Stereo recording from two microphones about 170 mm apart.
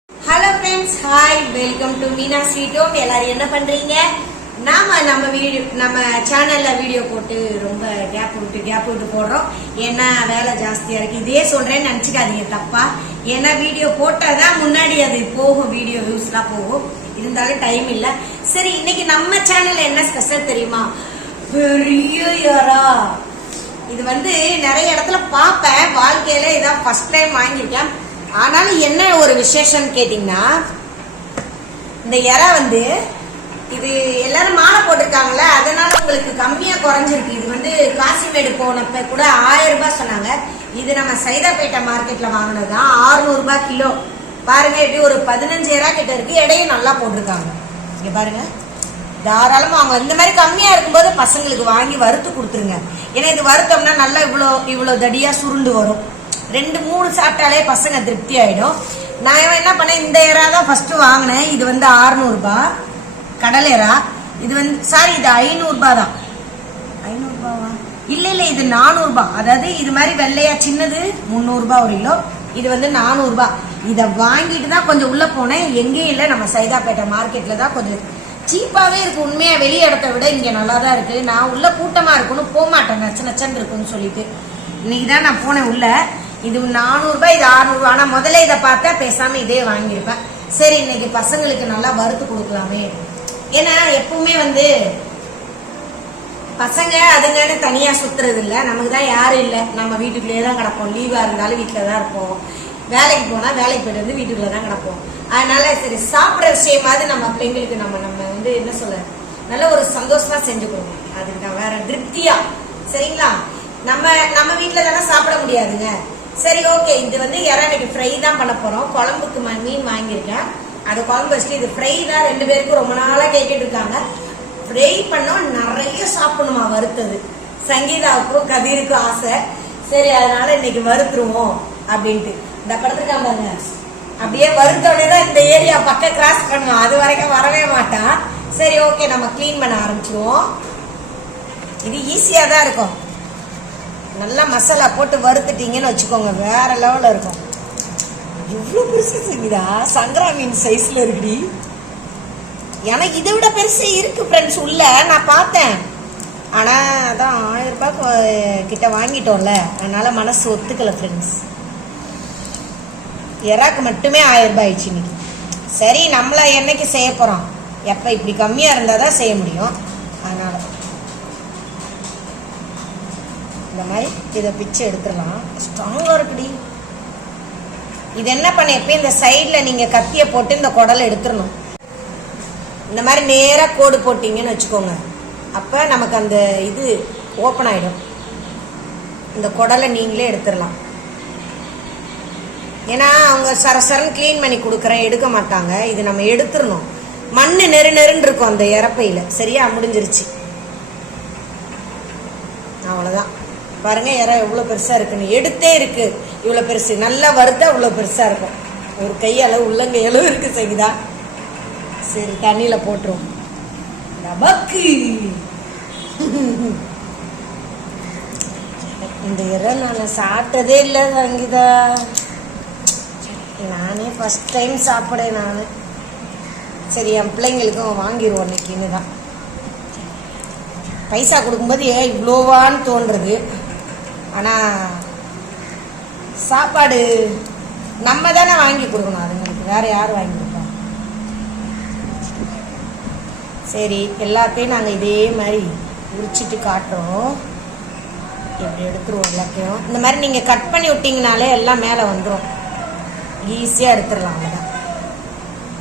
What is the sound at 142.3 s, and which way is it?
A woman's voice, 20° right (ahead or behind).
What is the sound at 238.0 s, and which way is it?
A woman's voice, 30° right (ahead or behind).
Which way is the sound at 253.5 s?
40° right (ahead or behind).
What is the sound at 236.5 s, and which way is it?
A woman's voice, 35° right (ahead or behind).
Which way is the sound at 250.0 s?
35° right (ahead or behind).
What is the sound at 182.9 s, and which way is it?
A woman's voice, 45° right (ahead or behind).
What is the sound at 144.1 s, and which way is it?
A woman's voice, 50° right (ahead or behind).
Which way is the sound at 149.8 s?
45° right (ahead or behind).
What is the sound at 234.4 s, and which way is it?
A woman's voice, 35° right (ahead or behind).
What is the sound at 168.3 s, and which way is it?
A woman's voice, 40° right (ahead or behind).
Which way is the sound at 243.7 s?
35° right (ahead or behind).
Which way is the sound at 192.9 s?
50° right (ahead or behind).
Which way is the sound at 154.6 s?
40° right (ahead or behind).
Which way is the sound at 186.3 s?
45° right (ahead or behind).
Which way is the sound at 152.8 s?
40° right (ahead or behind).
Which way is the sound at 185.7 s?
40° right (ahead or behind).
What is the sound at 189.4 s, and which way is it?
A woman's voice, 45° right (ahead or behind).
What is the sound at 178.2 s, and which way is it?
A woman's voice, 50° right (ahead or behind).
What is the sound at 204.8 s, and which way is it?
A woman's voice, 40° right (ahead or behind).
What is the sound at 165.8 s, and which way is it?
A woman's voice, 45° right (ahead or behind).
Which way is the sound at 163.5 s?
40° right (ahead or behind).